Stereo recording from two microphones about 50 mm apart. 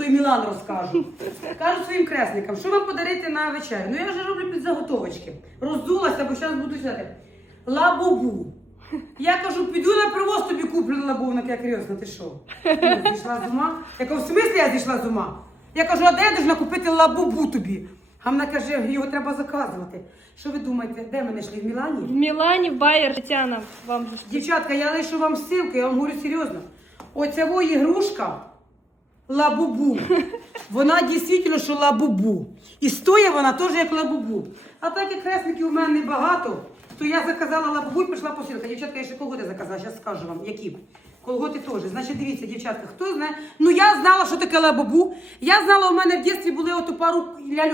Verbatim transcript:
Мілан розкажу. Кажу своїм кресникам, що вам подарити на вечерю. Ну я вже роблю під заготовочки. Роздулася, бо зараз буду сідати. Лабобу. Я кажу, піду на привоз, тобі куплю лабобу. Вона каже, серйозно, ти що? Я зійшла з ума. Я кажу, в смислі я зійшла з ума? Я кажу, а де я должна купити лабобу тобі? А вона каже, його треба заказувати. Що ви думаєте, де ми знайшли? В Мілані? В Мілані, в Байер, Тетяна. Вам же... Дівчатка, я лишу вам ссылку, я вам говорю серйозно. Оця во ігрушка лабубу. Вона дійсно, що лабубу. І стоїть вона теж як лабубу. А так як кресників у мене небагато, то я заказала лабубу і пішла посилка. Дівчатка, я ще колготи заказала, зараз скажу вам, які. Колготи теж. Значить, дивіться, дівчатка, хто знає. Ну я знала, що таке лабубу. Я знала, у мене в дитинстві були оту пару ляльок.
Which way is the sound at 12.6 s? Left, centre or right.
Left.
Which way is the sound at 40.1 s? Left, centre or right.
Right.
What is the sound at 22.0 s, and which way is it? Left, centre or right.
A woman's voice, left.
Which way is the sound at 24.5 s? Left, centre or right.
Right.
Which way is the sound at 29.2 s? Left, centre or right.
Right.